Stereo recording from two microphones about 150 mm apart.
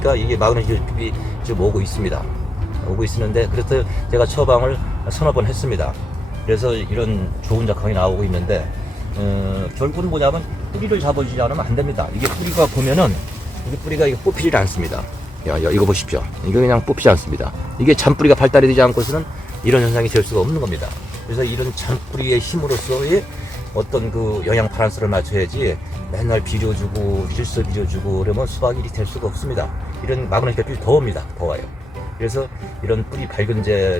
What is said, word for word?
그러니까 이게 마그네슘 결핍이 지금 오고 있습니다. 오고 있는데 그래서 제가 처방을 서너 번 했습니다. 그래서 이런 좋은 작황이 나오고 있는데 어, 결국은 뭐냐면 뿌리를 잡아주지 않으면 안 됩니다. 이게 뿌리가 보면은 이게 뿌리가 이게 뽑히질 않습니다. 야, 야, 이거 보십시오. 이거 그냥 뽑히지 않습니다. 이게 잔뿌리가 발달이 되지 않고서는 이런 현상이 될 수가 없는 겁니다. 그래서 이런 잔뿌리의 힘으로써의 어떤 그 영양 바란스를 맞춰야지 맨날 비료주고 질소 비료주고 그러면 수확이 될 수가 없습니다. 이런 마그네슘 결핍이 더 옵니다. 더 와요. 그래서 이런 뿌리 발근제를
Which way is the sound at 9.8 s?
35° right (ahead or behind).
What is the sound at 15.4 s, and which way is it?
Speech, 10° right (ahead or behind).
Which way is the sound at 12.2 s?
10° right (ahead or behind).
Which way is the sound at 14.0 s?
10° left (ahead or behind).